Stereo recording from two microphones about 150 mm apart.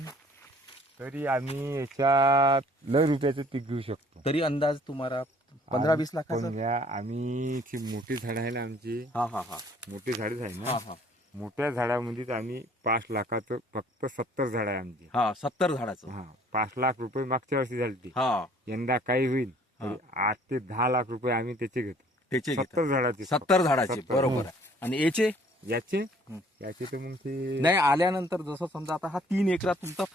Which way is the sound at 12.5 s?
90° right.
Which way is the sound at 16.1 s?
65° right (ahead or behind).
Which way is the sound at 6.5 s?
50° right (ahead or behind).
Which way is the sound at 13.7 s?
65° right (ahead or behind).